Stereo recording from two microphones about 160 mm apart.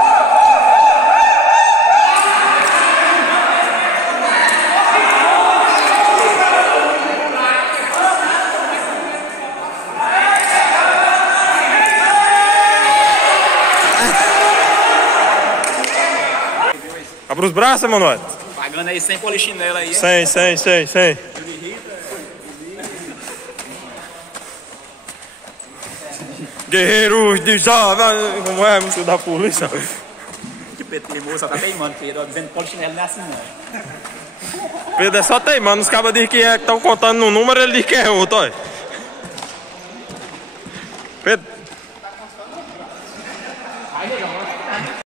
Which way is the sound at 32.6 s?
45° right (ahead or behind).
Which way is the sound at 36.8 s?
5° left (ahead or behind).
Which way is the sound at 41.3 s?
5° left (ahead or behind).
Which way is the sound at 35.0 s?
10° left (ahead or behind).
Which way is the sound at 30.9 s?
20° right (ahead or behind).